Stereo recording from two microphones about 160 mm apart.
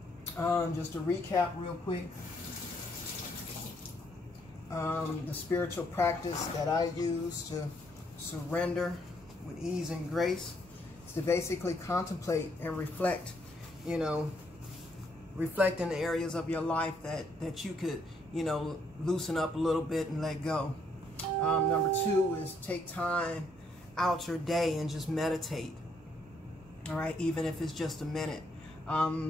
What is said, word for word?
Um, just to recap real quick, um, the spiritual practice that I use to surrender with ease and grace is to basically contemplate and reflect, you know, reflect in the areas of your life that, that you could, you know, loosen up a little bit and let go. Um, number two is take time out your day and just meditate. All right, even if it's just a minute. Um,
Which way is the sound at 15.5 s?
10° right (ahead or behind).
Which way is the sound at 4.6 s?
15° left (ahead or behind).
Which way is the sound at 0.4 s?
15° left (ahead or behind).